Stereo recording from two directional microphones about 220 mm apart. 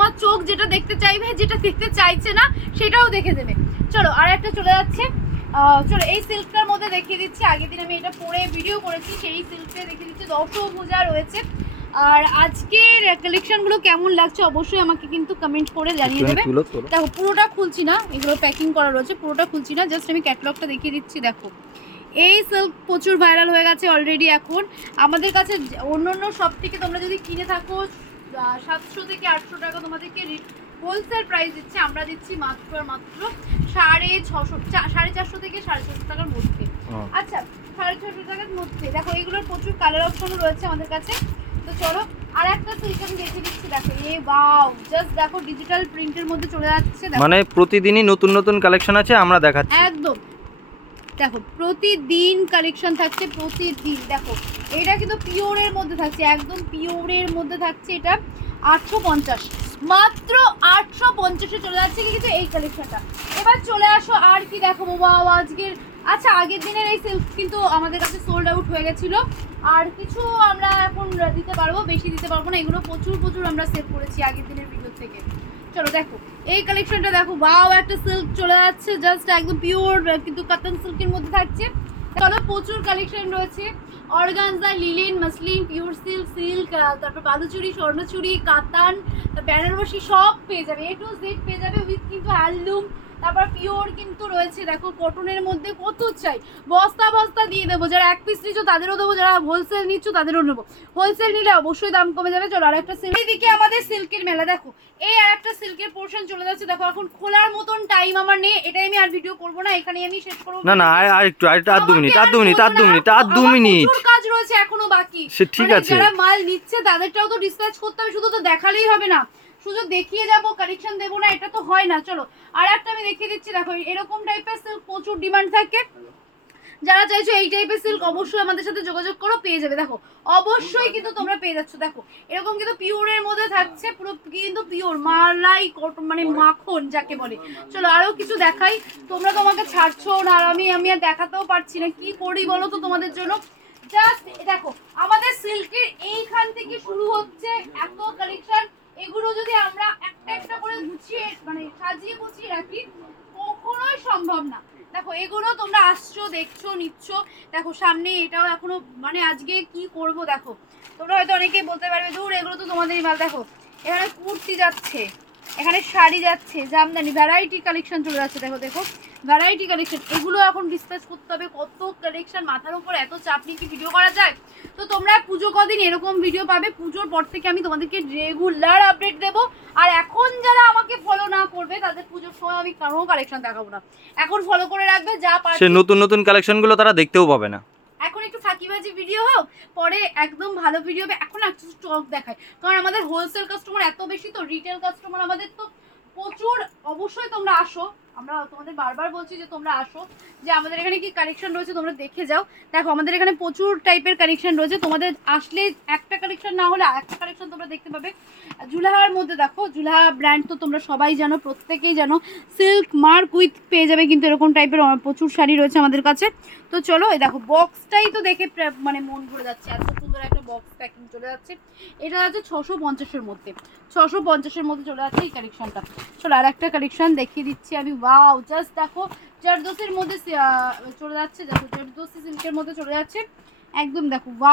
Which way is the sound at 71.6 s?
20° right (ahead or behind).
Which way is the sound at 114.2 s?
15° right (ahead or behind).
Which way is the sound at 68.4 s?
20° right (ahead or behind).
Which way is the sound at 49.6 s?
20° right (ahead or behind).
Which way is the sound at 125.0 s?
10° right (ahead or behind).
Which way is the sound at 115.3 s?
10° left (ahead or behind).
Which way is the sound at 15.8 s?
25° right (ahead or behind).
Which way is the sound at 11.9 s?
25° right (ahead or behind).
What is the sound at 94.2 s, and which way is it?
A woman's voice, 20° right (ahead or behind).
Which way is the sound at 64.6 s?
15° right (ahead or behind).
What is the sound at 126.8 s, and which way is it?
A woman's voice, 15° right (ahead or behind).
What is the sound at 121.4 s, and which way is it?
A woman's voice, 10° right (ahead or behind).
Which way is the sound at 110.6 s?
10° left (ahead or behind).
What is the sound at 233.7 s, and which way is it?
Speech, 20° right (ahead or behind).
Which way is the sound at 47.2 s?
5° left (ahead or behind).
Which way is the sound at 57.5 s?
15° right (ahead or behind).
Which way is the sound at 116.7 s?
15° right (ahead or behind).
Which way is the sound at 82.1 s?
15° right (ahead or behind).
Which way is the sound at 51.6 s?
35° right (ahead or behind).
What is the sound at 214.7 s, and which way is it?
A woman's voice, 15° right (ahead or behind).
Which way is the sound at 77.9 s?
25° right (ahead or behind).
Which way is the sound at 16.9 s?
20° right (ahead or behind).